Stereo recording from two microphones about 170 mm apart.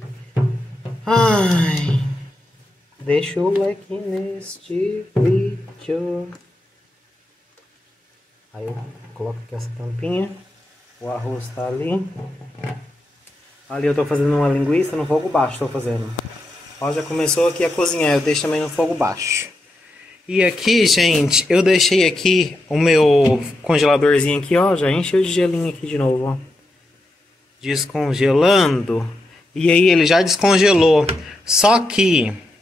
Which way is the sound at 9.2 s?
5° right (ahead or behind).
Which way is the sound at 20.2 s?
5° right (ahead or behind).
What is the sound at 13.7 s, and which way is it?
Speech, 5° left (ahead or behind).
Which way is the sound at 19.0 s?
15° right (ahead or behind).